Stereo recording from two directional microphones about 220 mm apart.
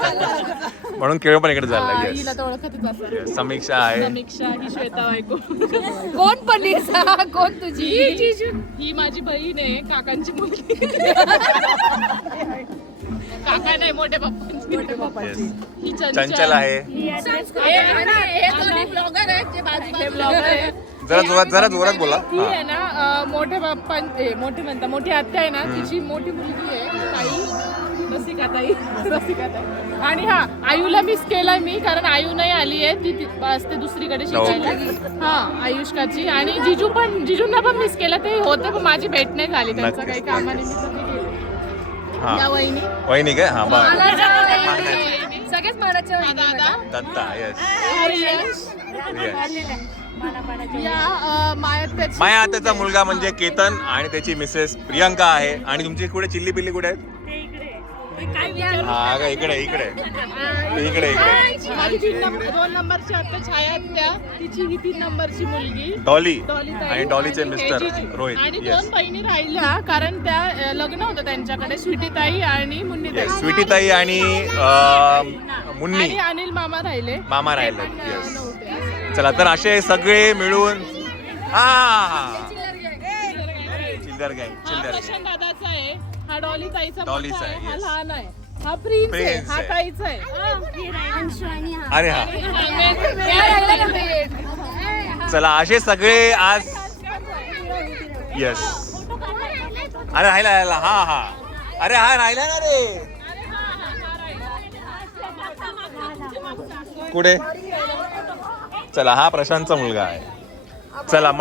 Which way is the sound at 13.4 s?
25° left (ahead or behind).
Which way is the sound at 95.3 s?
5° right (ahead or behind).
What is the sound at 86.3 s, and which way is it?
A woman's voice, 20° left (ahead or behind).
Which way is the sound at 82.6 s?
45° right (ahead or behind).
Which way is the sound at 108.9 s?
5° right (ahead or behind).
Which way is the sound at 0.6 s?
5° right (ahead or behind).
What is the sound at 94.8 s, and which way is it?
Music, 45° right (ahead or behind).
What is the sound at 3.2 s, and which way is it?
Speech, 5° right (ahead or behind).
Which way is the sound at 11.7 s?
30° right (ahead or behind).